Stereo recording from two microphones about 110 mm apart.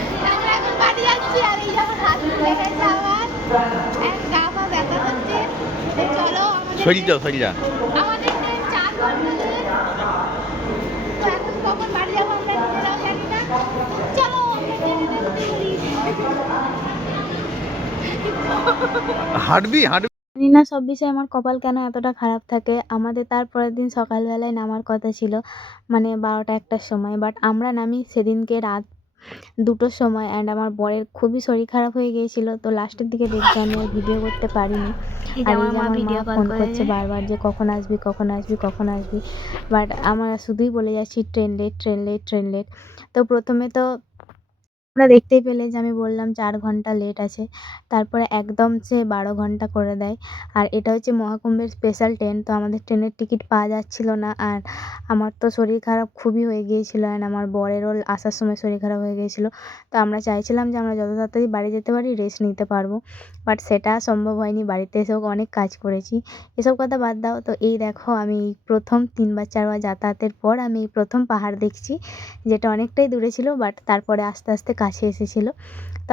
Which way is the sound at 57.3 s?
20° left (ahead or behind).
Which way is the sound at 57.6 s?
30° left (ahead or behind).